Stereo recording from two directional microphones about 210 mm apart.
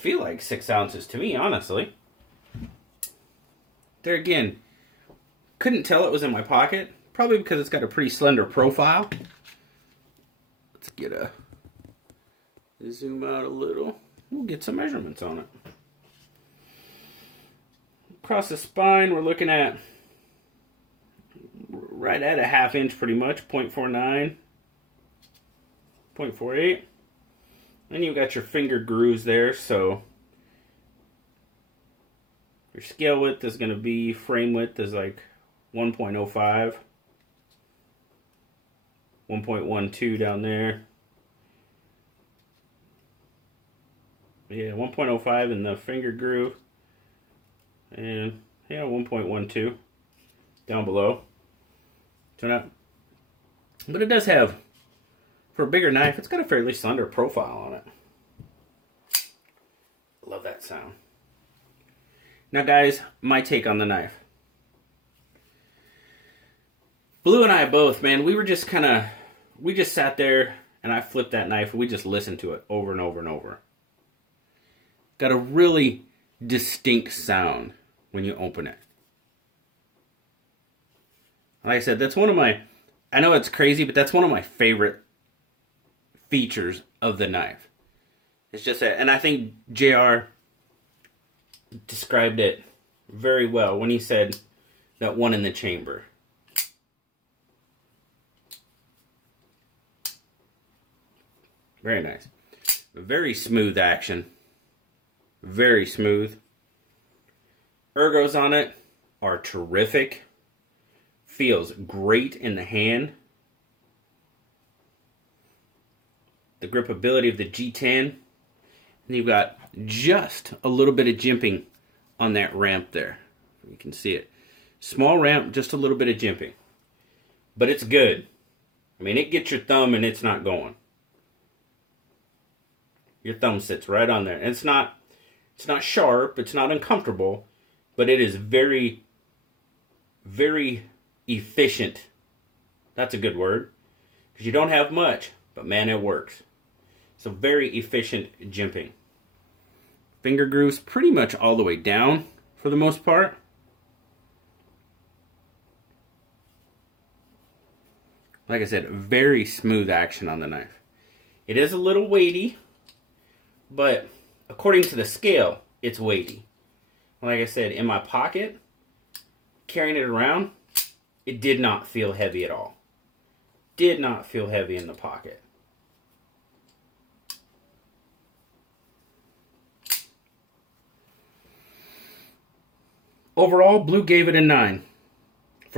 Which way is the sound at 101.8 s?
45° right (ahead or behind).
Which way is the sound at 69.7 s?
45° right (ahead or behind).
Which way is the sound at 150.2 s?
55° right (ahead or behind).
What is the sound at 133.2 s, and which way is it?
Speech, 40° right (ahead or behind).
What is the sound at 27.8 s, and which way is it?
Speech, 35° right (ahead or behind).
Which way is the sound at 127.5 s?
40° right (ahead or behind).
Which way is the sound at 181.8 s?
50° right (ahead or behind).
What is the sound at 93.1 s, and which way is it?
Speech, 35° right (ahead or behind).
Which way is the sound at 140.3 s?
35° right (ahead or behind).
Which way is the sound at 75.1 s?
50° right (ahead or behind).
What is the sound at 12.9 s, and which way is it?
Speech, 55° right (ahead or behind).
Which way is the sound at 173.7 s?
40° right (ahead or behind).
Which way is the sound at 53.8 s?
50° right (ahead or behind).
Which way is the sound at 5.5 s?
50° right (ahead or behind).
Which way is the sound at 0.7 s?
25° right (ahead or behind).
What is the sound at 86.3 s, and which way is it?
Speech, 50° right (ahead or behind).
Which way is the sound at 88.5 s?
50° right (ahead or behind).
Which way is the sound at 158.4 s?
50° right (ahead or behind).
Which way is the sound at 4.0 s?
50° right (ahead or behind).